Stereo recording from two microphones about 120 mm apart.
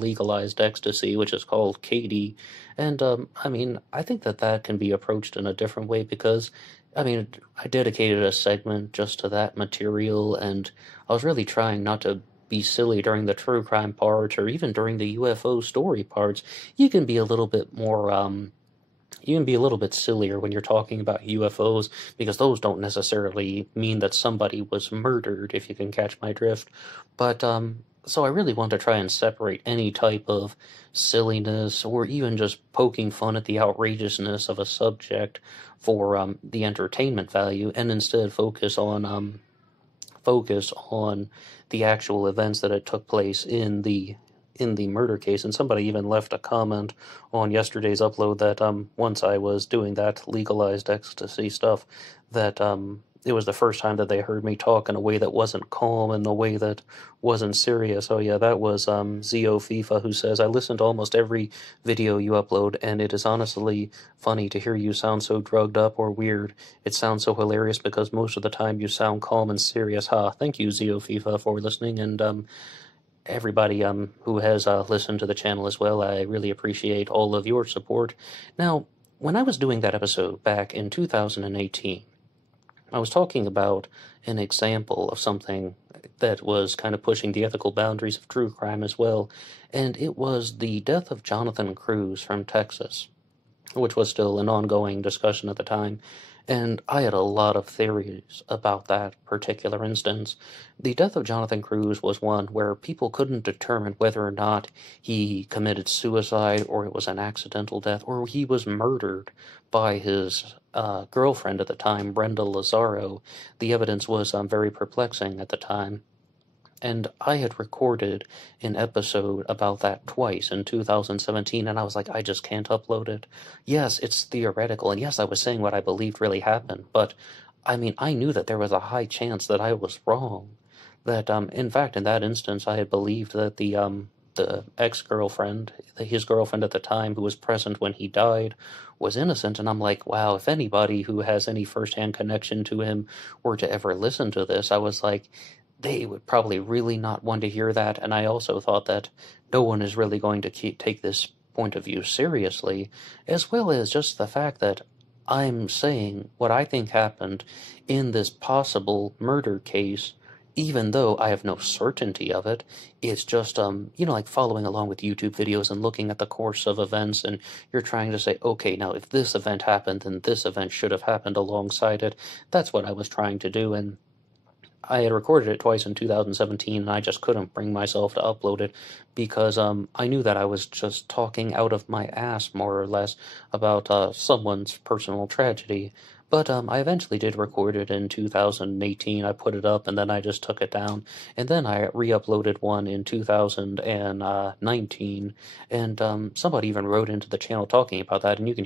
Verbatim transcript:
legalized ecstasy, which is called K D. And, um, I mean, I think that that can be approached in a different way because, I mean, I dedicated a segment just to that material, and I was really trying not to be silly during the true crime parts or even during the U F O story parts. You can be a little bit more, um, you can be a little bit sillier when you're talking about U F Os, because those don't necessarily mean that somebody was murdered, if you can catch my drift. But, um, so I really want to try and separate any type of silliness or even just poking fun at the outrageousness of a subject for, um, the entertainment value, and instead focus on, um, focus on the actual events that had took place in the in the murder case. And somebody even left a comment on yesterday's upload that um once I was doing that legalized ecstasy stuff, that um it was the first time that they heard me talk in a way that wasn't calm, in a way that wasn't serious. Oh yeah, that was um Zio FIFA, who says, I listen to almost every video you upload, and it is honestly funny to hear you sound so drugged up or weird. It sounds so hilarious because most of the time you sound calm and serious. Ha, thank you, Zio FIFA, for listening, and um everybody um who has uh, listened to the channel as well. I really appreciate all of your support. Now, when I was doing that episode back in two thousand eighteen, I was talking about an example of something that was kind of pushing the ethical boundaries of true crime as well, and it was the death of Jonathan Cruz from Texas, which was still an ongoing discussion at the time. And I had a lot of theories about that particular instance. The death of Jonathan Cruz was one where people couldn't determine whether or not he committed suicide, or it was an accidental death, or he was murdered by his uh, girlfriend at the time, Brenda Lazaro. The evidence was um, very perplexing at the time. And I had recorded an episode about that twice in two thousand seventeen, and I was like, I just can't upload it. Yes, it's theoretical, and yes, I was saying what I believed really happened, but, I mean, I knew that there was a high chance that I was wrong. That, um, in fact, in that instance, I had believed that the, um, the ex-girlfriend, his girlfriend at the time, who was present when he died, was innocent, and I'm like, wow, if anybody who has any first-hand connection to him were to ever listen to this, I was like, they would probably really not want to hear that. And I also thought that no one is really going to keep, take this point of view seriously, as well as just the fact that I'm saying what I think happened in this possible murder case, even though I have no certainty of it. It's just, um, you know, like following along with YouTube videos and looking at the course of events, and you're trying to say, okay, now if this event happened, then this event should have happened alongside it. That's what I was trying to do, and I had recorded it twice in two thousand seventeen, and I just couldn't bring myself to upload it because um, I knew that I was just talking out of my ass, more or less, about uh, someone's personal tragedy. But um, I eventually did record it in two thousand eighteen. I put it up, and then I just took it down. And then I re-uploaded one in two thousand nineteen, and um, somebody even wrote into the channel talking about that, and you can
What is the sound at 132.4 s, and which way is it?
Speech, 15° right (ahead or behind).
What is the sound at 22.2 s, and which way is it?
Speech, 15° right (ahead or behind).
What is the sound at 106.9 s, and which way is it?
Speech, 10° right (ahead or behind).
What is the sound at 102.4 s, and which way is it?
Speech, 30° right (ahead or behind).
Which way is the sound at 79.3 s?
15° right (ahead or behind).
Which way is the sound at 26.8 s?
35° right (ahead or behind).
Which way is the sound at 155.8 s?
15° right (ahead or behind).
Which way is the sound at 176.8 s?
15° right (ahead or behind).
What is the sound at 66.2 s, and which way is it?
Speech, 30° right (ahead or behind).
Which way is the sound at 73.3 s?
35° right (ahead or behind).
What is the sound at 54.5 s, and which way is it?
Speech, 10° right (ahead or behind).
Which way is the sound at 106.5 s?
30° right (ahead or behind).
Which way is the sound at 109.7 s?
10° right (ahead or behind).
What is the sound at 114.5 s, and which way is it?
Speech, 35° right (ahead or behind).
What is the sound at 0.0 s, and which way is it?
Speech, 15° right (ahead or behind).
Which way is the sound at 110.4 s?
15° right (ahead or behind).